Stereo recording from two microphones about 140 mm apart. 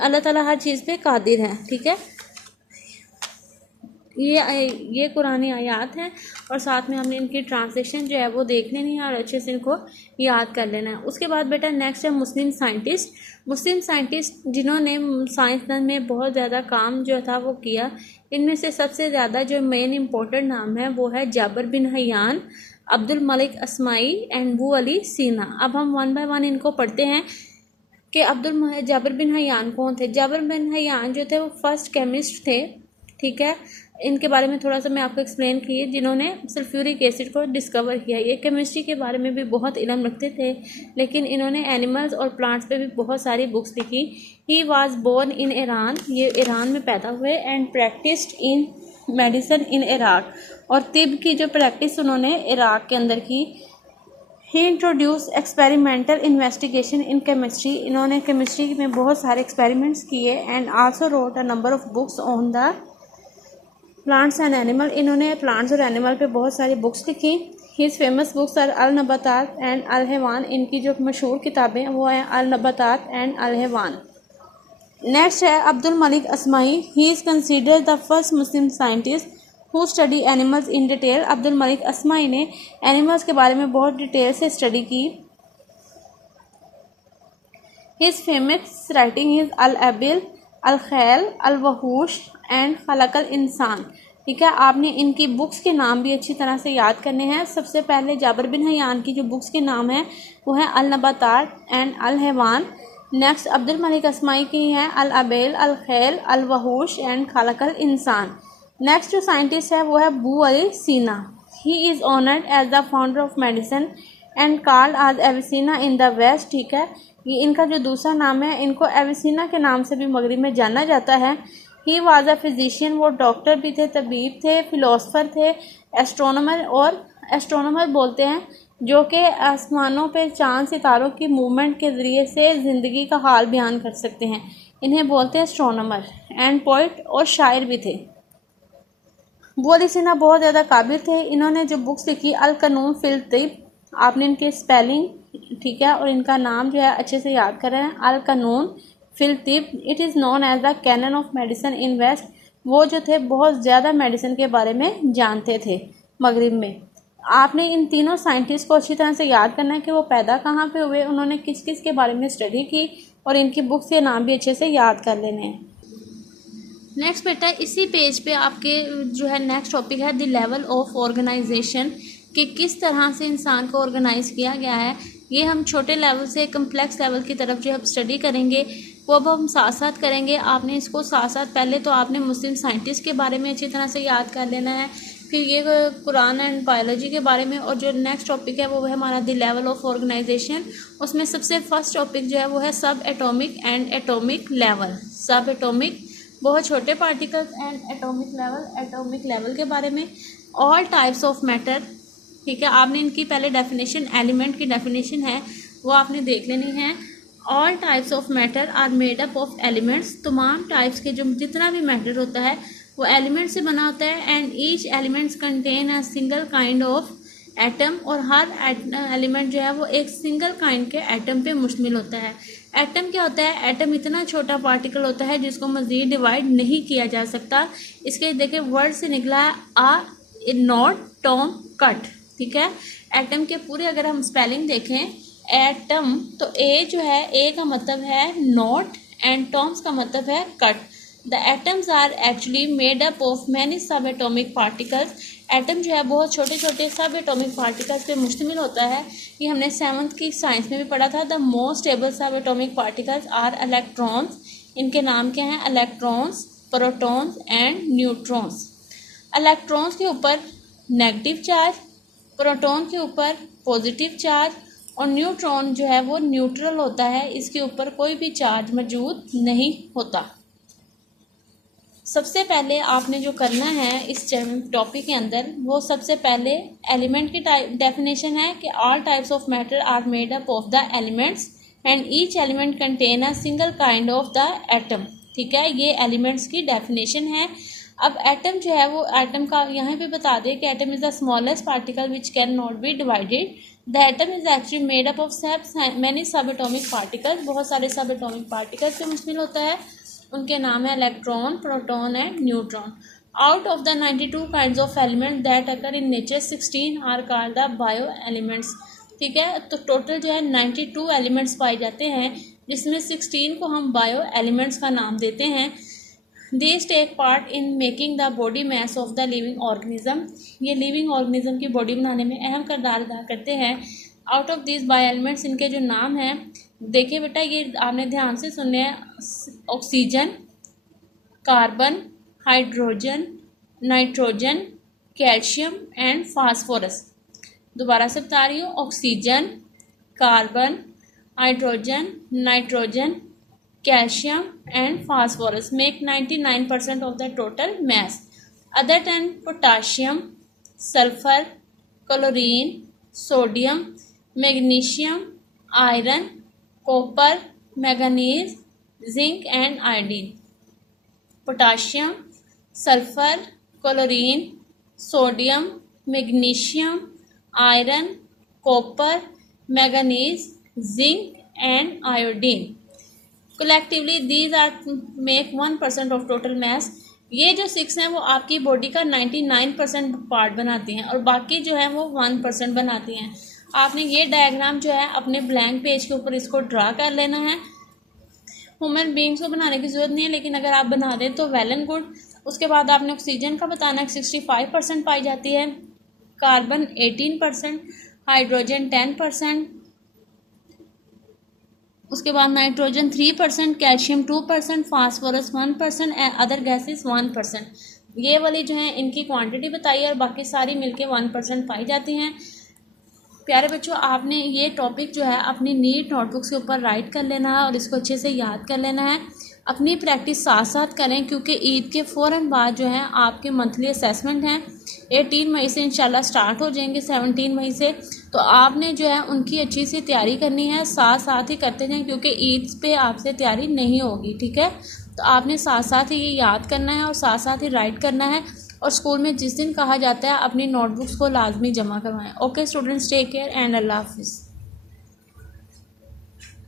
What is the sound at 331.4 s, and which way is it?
A woman's voice, 40° left (ahead or behind).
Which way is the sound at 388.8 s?
35° left (ahead or behind).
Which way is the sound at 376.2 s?
40° left (ahead or behind).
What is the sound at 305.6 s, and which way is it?
A woman's voice, 40° left (ahead or behind).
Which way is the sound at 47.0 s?
20° left (ahead or behind).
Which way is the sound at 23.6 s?
25° left (ahead or behind).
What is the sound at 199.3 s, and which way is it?
A woman's voice, 30° left (ahead or behind).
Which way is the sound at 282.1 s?
35° left (ahead or behind).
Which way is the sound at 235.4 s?
35° left (ahead or behind).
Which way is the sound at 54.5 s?
15° left (ahead or behind).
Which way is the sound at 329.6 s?
35° left (ahead or behind).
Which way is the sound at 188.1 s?
35° left (ahead or behind).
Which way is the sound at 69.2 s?
25° left (ahead or behind).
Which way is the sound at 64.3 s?
25° left (ahead or behind).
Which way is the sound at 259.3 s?
35° left (ahead or behind).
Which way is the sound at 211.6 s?
30° left (ahead or behind).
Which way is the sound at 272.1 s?
35° left (ahead or behind).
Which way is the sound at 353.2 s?
35° left (ahead or behind).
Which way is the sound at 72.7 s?
20° left (ahead or behind).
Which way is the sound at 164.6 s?
25° left (ahead or behind).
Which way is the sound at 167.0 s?
35° left (ahead or behind).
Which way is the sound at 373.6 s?
40° left (ahead or behind).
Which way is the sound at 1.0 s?
25° left (ahead or behind).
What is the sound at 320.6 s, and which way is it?
A woman's voice, 40° left (ahead or behind).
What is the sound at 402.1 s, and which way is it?
A woman's voice, 40° left (ahead or behind).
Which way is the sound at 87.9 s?
20° left (ahead or behind).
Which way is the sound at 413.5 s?
30° left (ahead or behind).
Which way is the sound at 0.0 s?
20° left (ahead or behind).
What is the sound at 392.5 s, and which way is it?
A woman's voice, 30° left (ahead or behind).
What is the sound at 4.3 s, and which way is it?
A woman's voice, 30° left (ahead or behind).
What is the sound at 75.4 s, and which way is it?
A woman's voice, 20° left (ahead or behind).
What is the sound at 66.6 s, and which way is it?
Speech, 35° left (ahead or behind).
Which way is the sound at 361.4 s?
35° left (ahead or behind).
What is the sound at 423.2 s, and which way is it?
A woman's voice, 40° left (ahead or behind).